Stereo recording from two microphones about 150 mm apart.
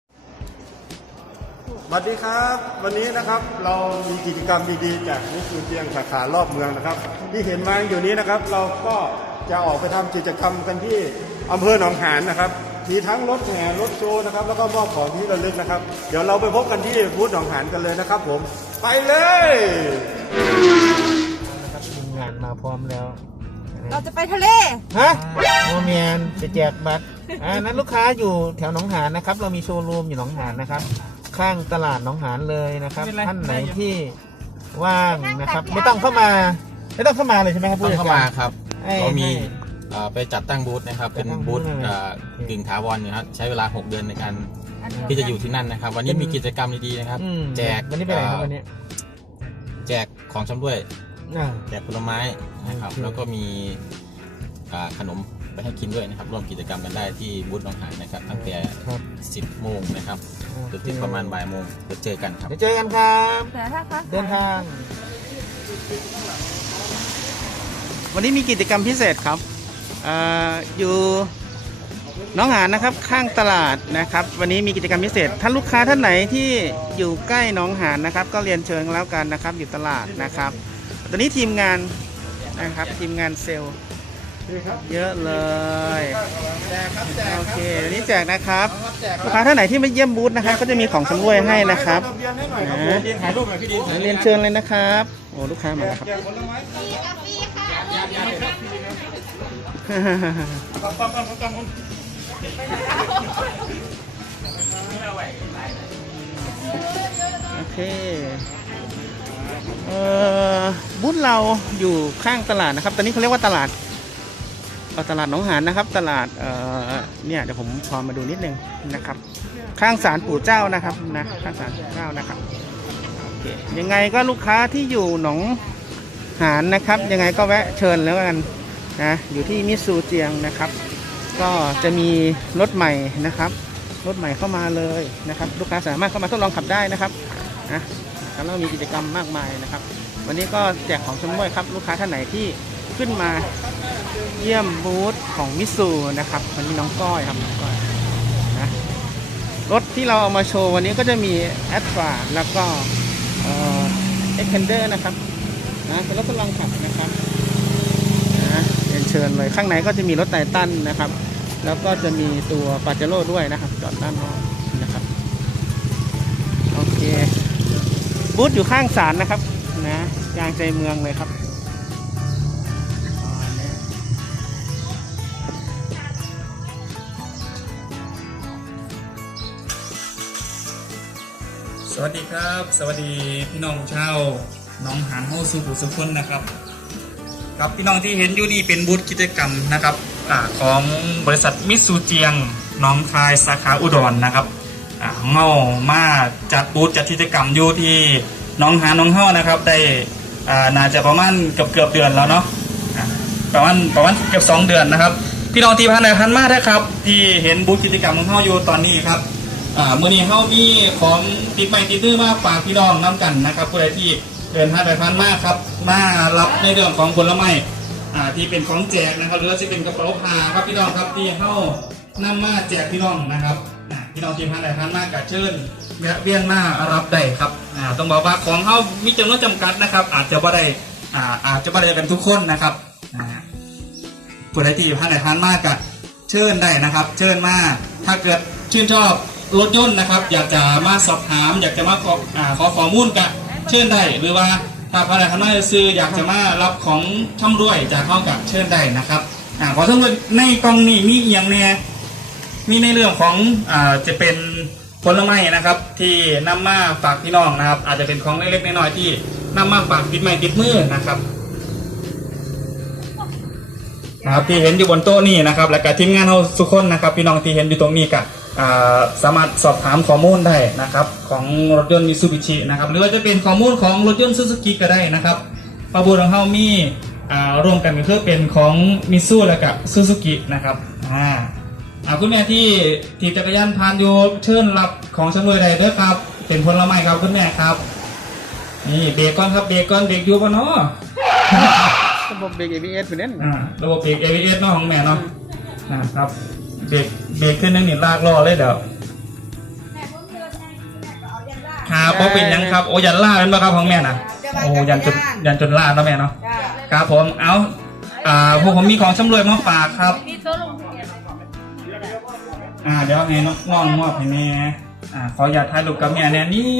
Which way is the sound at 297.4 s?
15° left (ahead or behind).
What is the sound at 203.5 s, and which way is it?
Speech, 10° left (ahead or behind).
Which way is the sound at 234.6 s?
20° right (ahead or behind).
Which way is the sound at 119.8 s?
5° left (ahead or behind).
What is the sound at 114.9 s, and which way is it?
Speech, centre (ahead or behind).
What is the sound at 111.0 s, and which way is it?
Speech, 15° left (ahead or behind).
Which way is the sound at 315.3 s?
25° left (ahead or behind).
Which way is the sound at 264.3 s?
Centre (ahead or behind).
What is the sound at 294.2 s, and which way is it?
A man's voice, 30° left (ahead or behind).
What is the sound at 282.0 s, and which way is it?
Speech, 35° left (ahead or behind).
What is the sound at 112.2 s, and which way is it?
Speech, centre (ahead or behind).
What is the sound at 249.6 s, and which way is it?
A man's voice, 25° right (ahead or behind).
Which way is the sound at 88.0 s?
Centre (ahead or behind).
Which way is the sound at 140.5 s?
10° right (ahead or behind).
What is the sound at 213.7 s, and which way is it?
A man's voice, 30° right (ahead or behind).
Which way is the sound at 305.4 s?
5° left (ahead or behind).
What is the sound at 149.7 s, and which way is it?
Speech, centre (ahead or behind).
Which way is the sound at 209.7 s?
35° right (ahead or behind).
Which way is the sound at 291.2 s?
Centre (ahead or behind).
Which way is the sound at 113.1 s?
5° left (ahead or behind).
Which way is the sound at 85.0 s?
10° right (ahead or behind).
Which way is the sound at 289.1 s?
30° left (ahead or behind).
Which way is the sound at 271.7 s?
30° left (ahead or behind).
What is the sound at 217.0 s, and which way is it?
Speech, 40° right (ahead or behind).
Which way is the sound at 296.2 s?
25° left (ahead or behind).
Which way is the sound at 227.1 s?
10° right (ahead or behind).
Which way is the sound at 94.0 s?
25° right (ahead or behind).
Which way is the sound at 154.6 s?
20° right (ahead or behind).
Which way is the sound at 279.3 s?
50° left (ahead or behind).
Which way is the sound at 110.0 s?
10° left (ahead or behind).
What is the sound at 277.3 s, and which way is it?
Speech, 55° left (ahead or behind).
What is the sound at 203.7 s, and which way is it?
Speech, 10° left (ahead or behind).